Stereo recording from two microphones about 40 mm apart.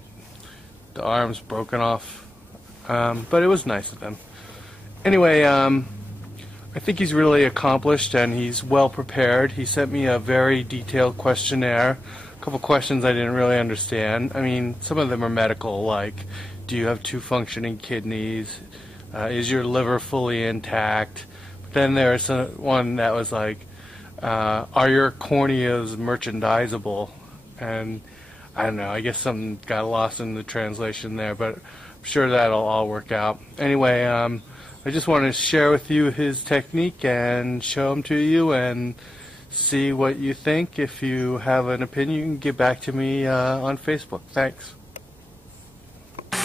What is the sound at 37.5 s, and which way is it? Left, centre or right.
Speech, centre.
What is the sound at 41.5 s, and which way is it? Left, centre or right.
A man's voice, centre.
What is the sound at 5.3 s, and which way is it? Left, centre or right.
Speech, centre.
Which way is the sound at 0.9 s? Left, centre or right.
Centre.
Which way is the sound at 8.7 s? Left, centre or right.
Centre.